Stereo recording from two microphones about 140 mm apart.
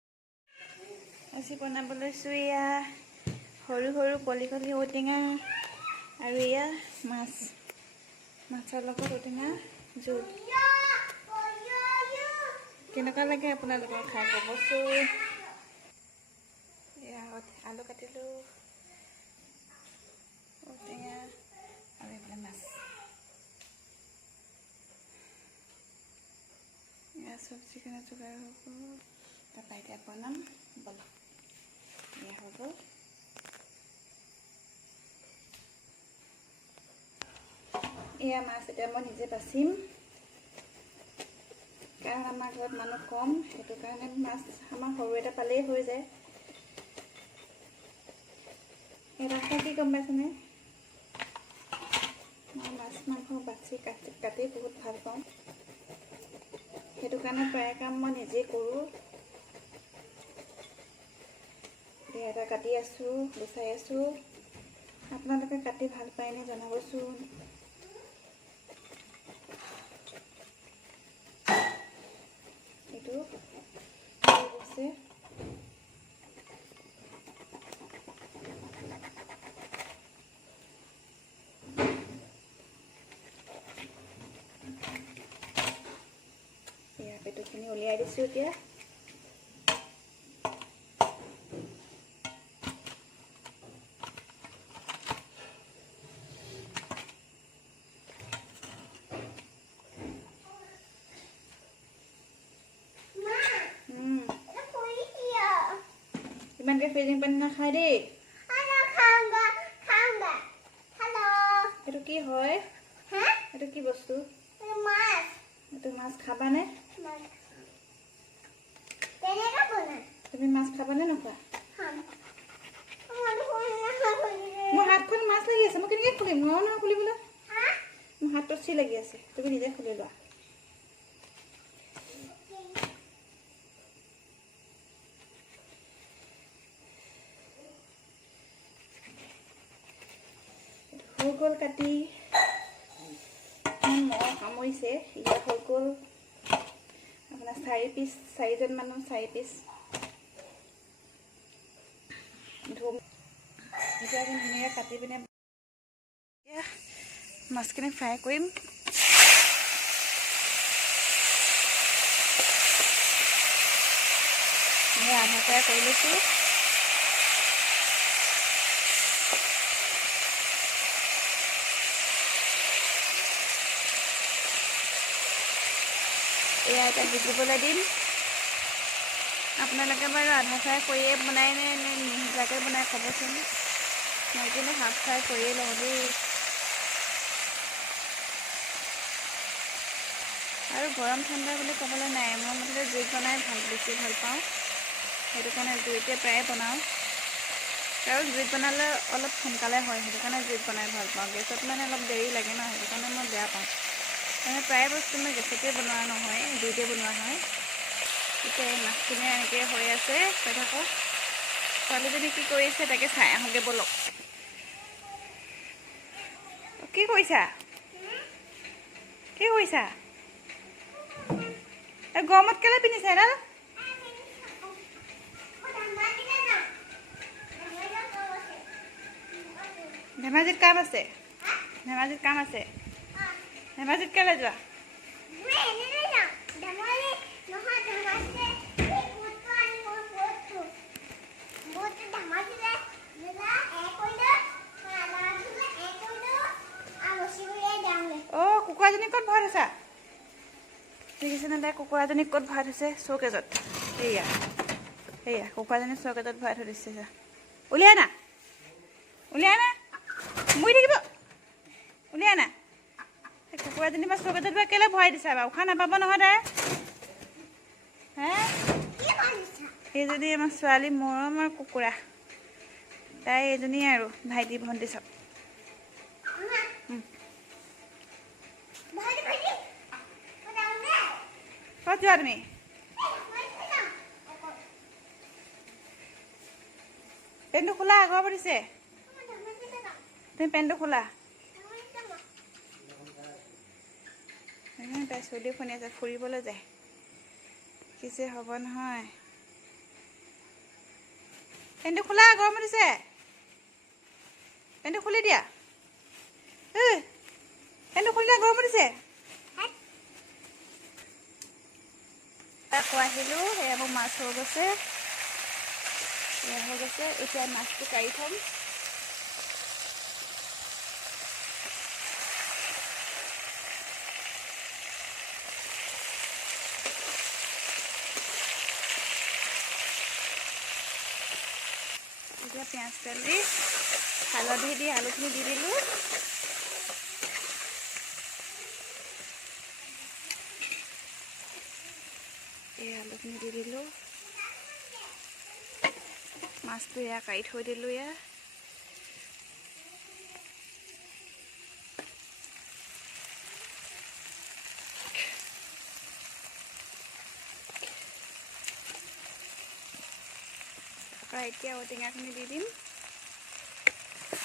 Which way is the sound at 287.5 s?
20° right (ahead or behind).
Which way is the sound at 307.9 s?
15° right (ahead or behind).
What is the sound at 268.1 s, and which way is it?
A woman's voice, 5° left (ahead or behind).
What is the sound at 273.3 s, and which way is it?
Speech, 5° right (ahead or behind).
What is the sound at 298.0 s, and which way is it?
Speech, centre (ahead or behind).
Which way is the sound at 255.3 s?
15° right (ahead or behind).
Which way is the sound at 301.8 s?
Centre (ahead or behind).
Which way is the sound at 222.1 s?
20° right (ahead or behind).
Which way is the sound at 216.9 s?
15° right (ahead or behind).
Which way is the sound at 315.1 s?
5° right (ahead or behind).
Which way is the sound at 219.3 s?
15° right (ahead or behind).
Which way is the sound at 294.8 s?
Centre (ahead or behind).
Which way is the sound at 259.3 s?
5° left (ahead or behind).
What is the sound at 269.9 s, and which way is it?
A woman's voice, centre (ahead or behind).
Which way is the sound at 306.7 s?
Centre (ahead or behind).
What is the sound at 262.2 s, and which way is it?
A woman's voice, 5° left (ahead or behind).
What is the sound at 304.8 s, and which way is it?
Speech, 5° right (ahead or behind).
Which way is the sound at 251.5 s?
10° right (ahead or behind).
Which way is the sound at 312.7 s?
5° left (ahead or behind).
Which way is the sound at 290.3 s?
15° right (ahead or behind).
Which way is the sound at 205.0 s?
Centre (ahead or behind).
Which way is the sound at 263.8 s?
5° left (ahead or behind).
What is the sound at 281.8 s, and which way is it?
Speech, 10° right (ahead or behind).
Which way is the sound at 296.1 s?
Centre (ahead or behind).